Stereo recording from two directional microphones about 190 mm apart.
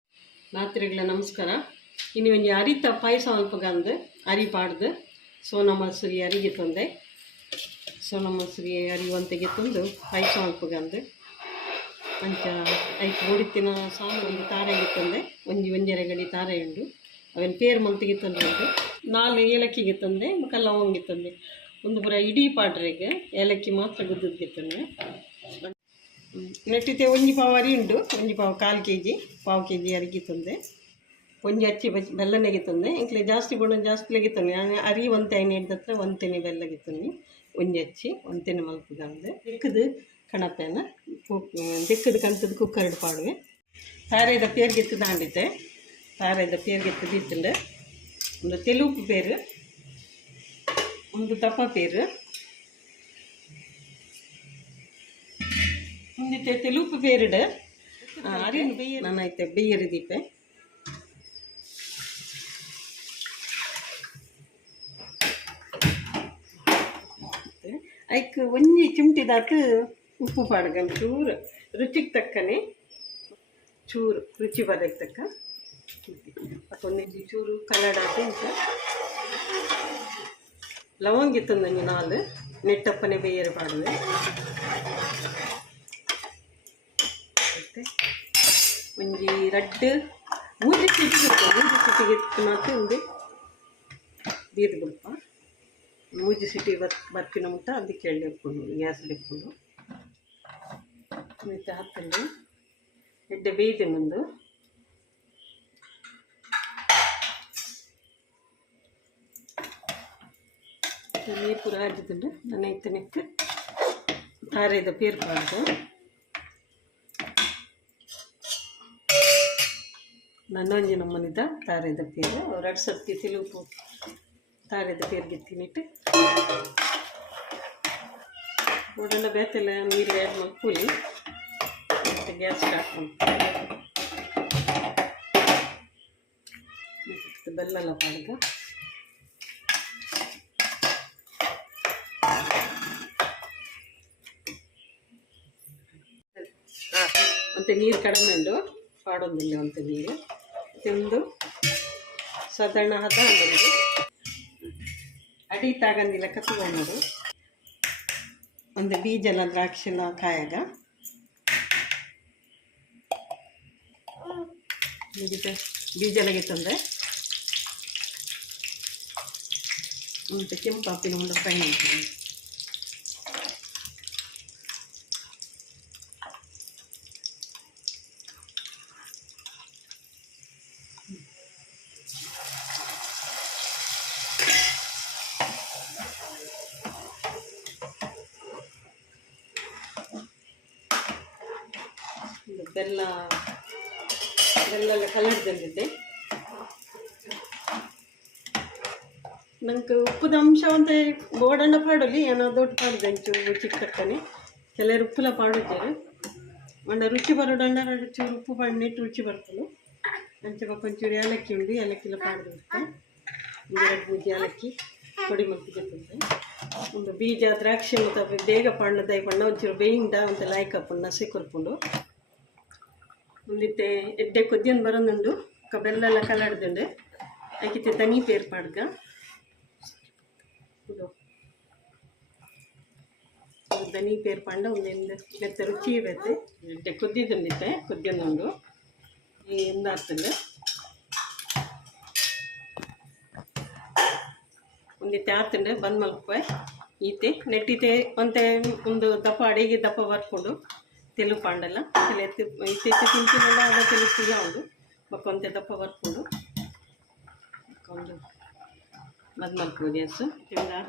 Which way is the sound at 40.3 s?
45° left (ahead or behind).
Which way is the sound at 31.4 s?
45° left (ahead or behind).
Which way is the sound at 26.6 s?
50° left (ahead or behind).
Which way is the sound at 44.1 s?
40° left (ahead or behind).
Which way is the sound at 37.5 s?
45° left (ahead or behind).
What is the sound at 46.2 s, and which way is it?
Speech, 45° left (ahead or behind).